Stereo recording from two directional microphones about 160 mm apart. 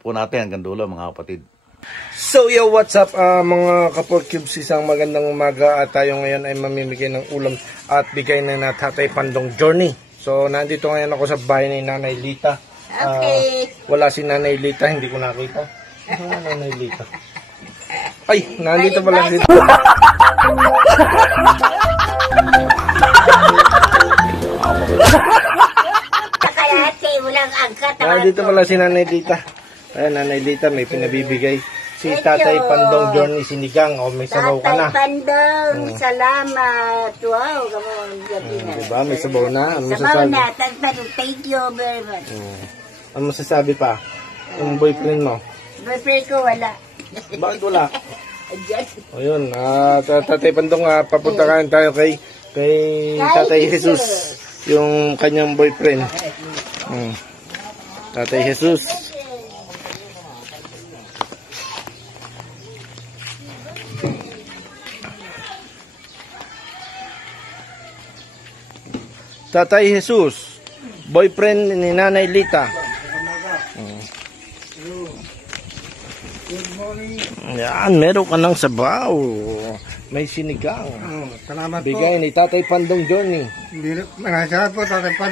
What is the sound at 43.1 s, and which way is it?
Speech, 20° left (ahead or behind).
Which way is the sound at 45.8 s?
20° right (ahead or behind).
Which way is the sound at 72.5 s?
20° left (ahead or behind).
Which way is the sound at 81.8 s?
35° left (ahead or behind).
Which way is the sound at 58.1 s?
Centre (ahead or behind).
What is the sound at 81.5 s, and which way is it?
A man's voice, 10° left (ahead or behind).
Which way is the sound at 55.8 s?
5° right (ahead or behind).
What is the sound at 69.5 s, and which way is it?
Speech, centre (ahead or behind).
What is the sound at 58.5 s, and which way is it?
A man's voice, 15° right (ahead or behind).